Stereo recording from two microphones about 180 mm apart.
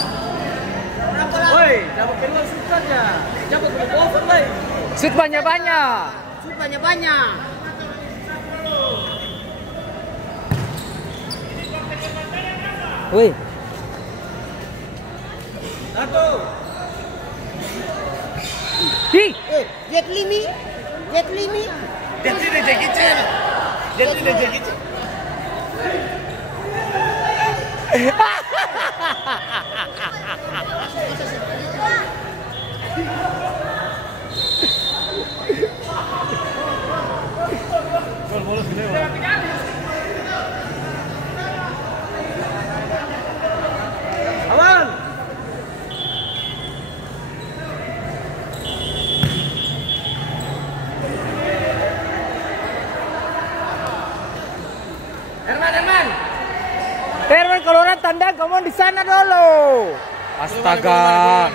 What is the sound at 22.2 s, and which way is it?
Speech, 45° right (ahead or behind).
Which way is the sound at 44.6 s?
70° right (ahead or behind).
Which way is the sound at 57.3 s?
10° left (ahead or behind).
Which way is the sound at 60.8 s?
Centre (ahead or behind).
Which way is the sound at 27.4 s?
Centre (ahead or behind).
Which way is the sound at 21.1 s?
35° left (ahead or behind).